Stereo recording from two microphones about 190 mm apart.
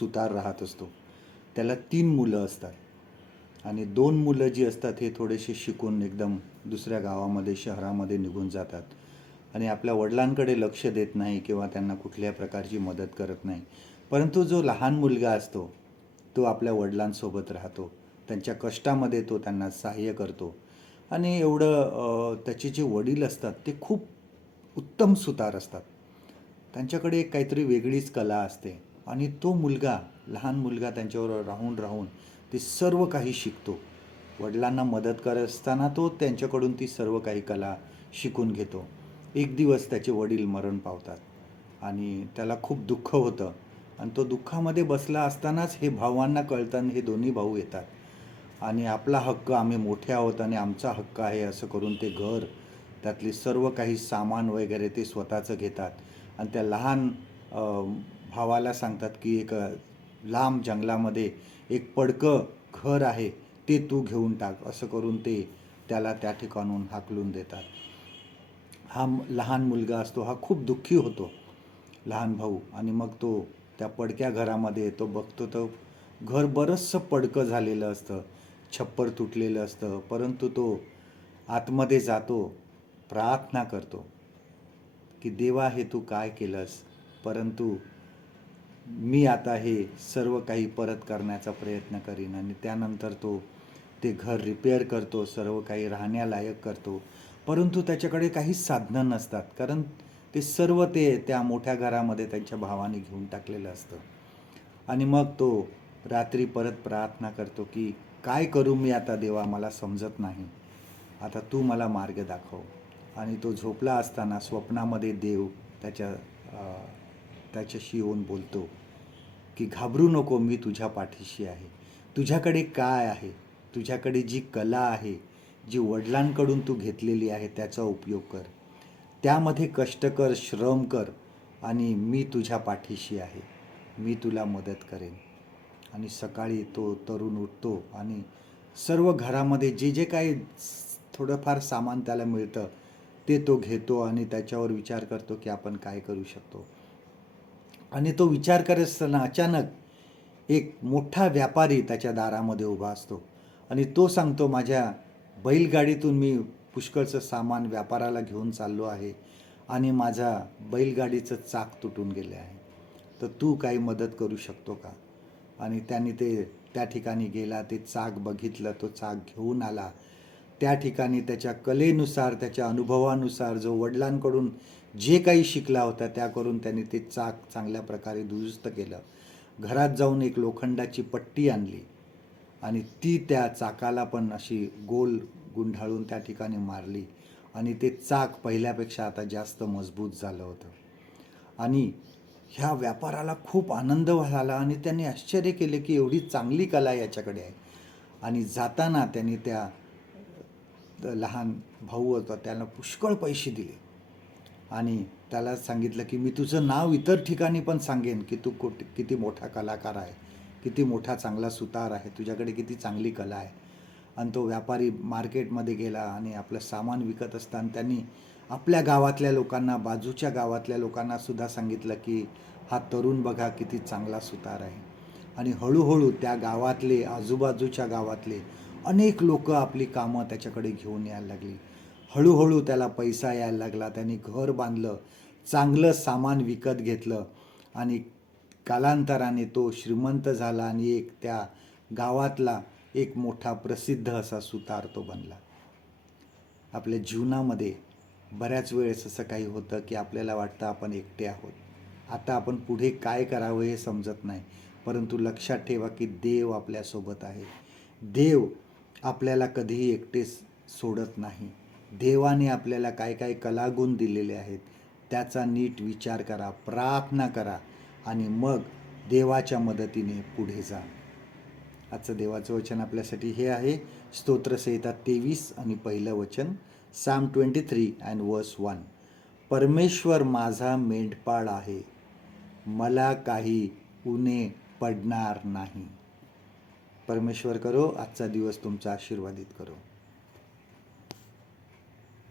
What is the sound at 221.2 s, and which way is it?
Speech, 20° right (ahead or behind).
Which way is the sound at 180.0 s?
Centre (ahead or behind).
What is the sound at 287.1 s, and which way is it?
Speech, centre (ahead or behind).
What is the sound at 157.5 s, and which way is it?
Speech, centre (ahead or behind).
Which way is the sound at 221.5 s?
Centre (ahead or behind).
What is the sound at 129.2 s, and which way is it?
Speech, centre (ahead or behind).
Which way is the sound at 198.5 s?
Centre (ahead or behind).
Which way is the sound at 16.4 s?
Centre (ahead or behind).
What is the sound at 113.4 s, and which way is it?
Speech, 20° right (ahead or behind).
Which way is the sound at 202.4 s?
Centre (ahead or behind).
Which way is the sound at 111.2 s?
5° right (ahead or behind).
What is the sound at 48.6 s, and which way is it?
Speech, 5° left (ahead or behind).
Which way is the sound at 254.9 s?
Centre (ahead or behind).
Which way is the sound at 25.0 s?
Centre (ahead or behind).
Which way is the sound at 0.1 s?
5° left (ahead or behind).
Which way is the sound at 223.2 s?
Centre (ahead or behind).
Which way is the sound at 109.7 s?
20° right (ahead or behind).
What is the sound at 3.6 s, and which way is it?
Speech, centre (ahead or behind).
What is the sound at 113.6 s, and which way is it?
Speech, 5° right (ahead or behind).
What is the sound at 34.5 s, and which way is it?
A man's voice, centre (ahead or behind).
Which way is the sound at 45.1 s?
Centre (ahead or behind).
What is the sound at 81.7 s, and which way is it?
A man's voice, centre (ahead or behind).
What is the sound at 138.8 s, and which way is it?
Speech, centre (ahead or behind).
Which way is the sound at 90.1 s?
Centre (ahead or behind).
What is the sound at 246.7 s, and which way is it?
Speech, centre (ahead or behind).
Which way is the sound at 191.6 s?
Centre (ahead or behind).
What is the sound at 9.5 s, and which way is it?
Speech, centre (ahead or behind).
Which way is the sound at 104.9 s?
Centre (ahead or behind).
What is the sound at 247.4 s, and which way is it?
Speech, centre (ahead or behind).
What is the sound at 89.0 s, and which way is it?
A man's voice, centre (ahead or behind).